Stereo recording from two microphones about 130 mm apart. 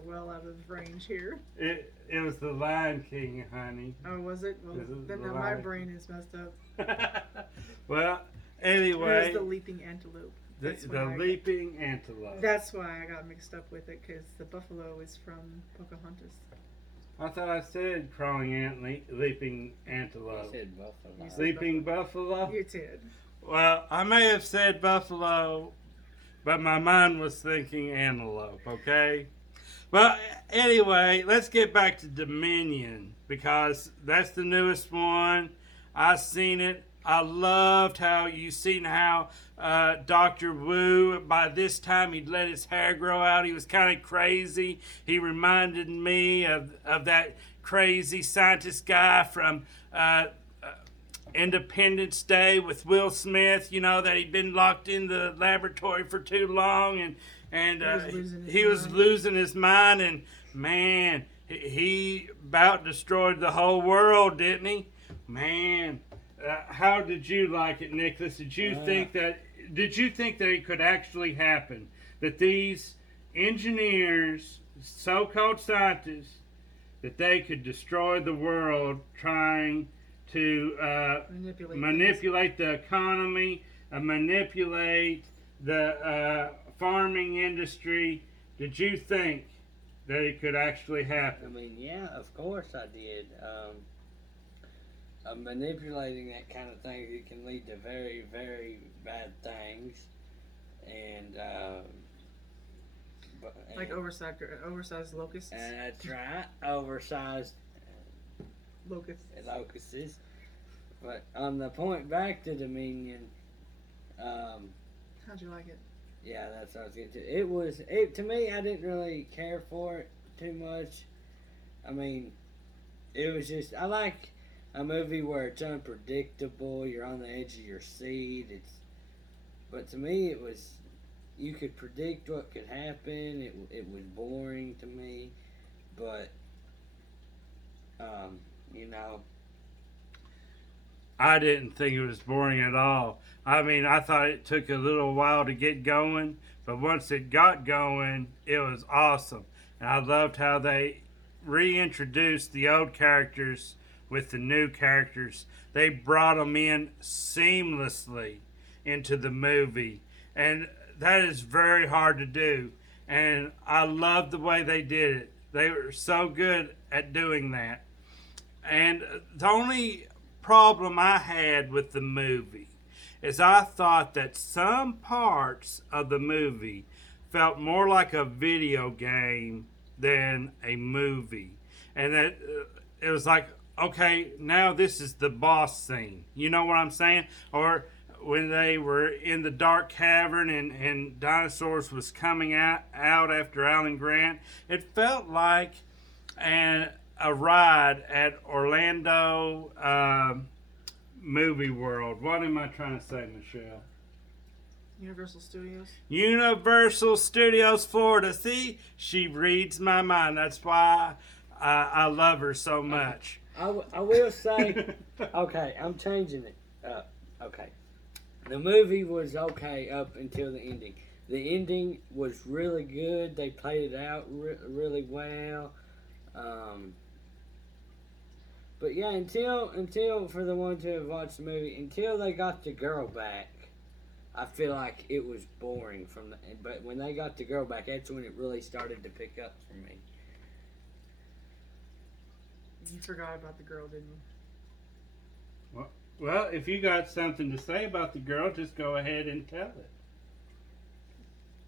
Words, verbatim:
well out of range here. It it was the Lion King, honey. Oh, was it? Well, it then the my brain is messed up. Well, anyway. It was the leaping antelope. The, the leaping got, antelope. That's why I got mixed up with it, because the buffalo is from Pocahontas. I thought I said crawling ant, le- leaping antelope. You said buffalo. You said leaping buffalo. buffalo? You did. Well, I may have said buffalo, but my mind was thinking antelope, okay? Well, anyway, let's get back to Dominion, because that's the newest one. I've seen it. I loved how you seen how uh, Doctor Wu, by this time he'd let his hair grow out. He was kind of crazy. He reminded me of, of that crazy scientist guy from uh, uh, Independence Day with Will Smith, you know, that he'd been locked in the laboratory for too long, and, and uh, he, was he was losing his mind, and man, he, he about destroyed the whole world, didn't he? Man. Uh, how did you like it, Nicholas? Did you uh, think that? Did you think that it could actually happen? That these engineers, so-called scientists, that they could destroy the world trying to uh, manipulate, manipulate the economy, uh, manipulate the uh, farming industry? Did you think that it could actually happen? I mean, yeah, of course I did. Um, Uh, manipulating that kind of thing, it can lead to very, very bad things, and, uh, but, and like oversized, oversized locusts. And that's right, oversized locusts. Locusts. But on the point back to Dominion, um, how'd you like it? Yeah, that's what I was getting to. It was it to me. I didn't really care for it too much. I mean, it was just I like. A movie where it's unpredictable, you're on the edge of your seat. It's, but to me, it was, you could predict what could happen. It it was boring to me, but, um, you know. I didn't think it was boring at all. I mean, I thought it took a little while to get going, but once it got going, it was awesome. And I loved how they reintroduced the old characters with the new characters. They brought them in seamlessly into the movie, and that is very hard to do, and I love the way they did it. They were so good at doing that. And the only problem I had with the movie is I thought that some parts of the movie felt more like a video game than a movie, and that uh, it was like, okay, now this is the boss scene. You know what I'm saying? Or when they were in the dark cavern and, and dinosaurs was coming out, out after Alan Grant, it felt like an, a ride at Orlando uh, Movie World. What am I trying to say, Michelle? Universal Studios. Universal Studios, Florida. See, she reads my mind. That's why I, I love her so much. I, w- I will say, okay, I'm changing it up. Okay. The movie was okay up until the ending. The ending was really good. They played it out re- really well. Um, but yeah, until, until, for the ones who have watched the movie, until they got the girl back, I feel like it was boring from the, but when they got the girl back, that's when it really started to pick up for me. You forgot about the girl, didn't you? Well, well, if you got something to say about the girl, just go ahead and tell it.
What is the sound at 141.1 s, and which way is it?
A man's voice, 25° left (ahead or behind).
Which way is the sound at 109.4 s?
25° right (ahead or behind).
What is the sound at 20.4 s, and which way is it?
Speech, 25° right (ahead or behind).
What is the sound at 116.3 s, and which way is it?
Speech, 25° right (ahead or behind).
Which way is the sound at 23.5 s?
25° left (ahead or behind).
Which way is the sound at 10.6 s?
30° left (ahead or behind).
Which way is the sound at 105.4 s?
25° right (ahead or behind).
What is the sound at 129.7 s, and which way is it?
Speech, 25° right (ahead or behind).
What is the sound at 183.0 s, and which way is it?
Speech, 25° left (ahead or behind).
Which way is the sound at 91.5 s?
30° right (ahead or behind).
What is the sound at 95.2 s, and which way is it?
Speech, 25° right (ahead or behind).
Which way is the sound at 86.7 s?
10° left (ahead or behind).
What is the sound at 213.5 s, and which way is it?
Speech, 20° right (ahead or behind).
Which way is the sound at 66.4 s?
20° left (ahead or behind).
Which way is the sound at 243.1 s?
5° left (ahead or behind).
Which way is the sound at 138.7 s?
25° right (ahead or behind).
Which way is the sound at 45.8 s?
25° left (ahead or behind).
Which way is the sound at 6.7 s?
15° left (ahead or behind).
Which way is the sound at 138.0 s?
25° right (ahead or behind).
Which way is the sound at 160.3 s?
25° left (ahead or behind).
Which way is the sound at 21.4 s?
10° left (ahead or behind).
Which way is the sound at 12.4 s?
Centre (ahead or behind).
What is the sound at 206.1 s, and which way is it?
Speech, 25° left (ahead or behind).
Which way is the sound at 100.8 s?
25° right (ahead or behind).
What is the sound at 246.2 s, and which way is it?
Speech, 15° left (ahead or behind).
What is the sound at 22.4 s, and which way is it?
Speech, centre (ahead or behind).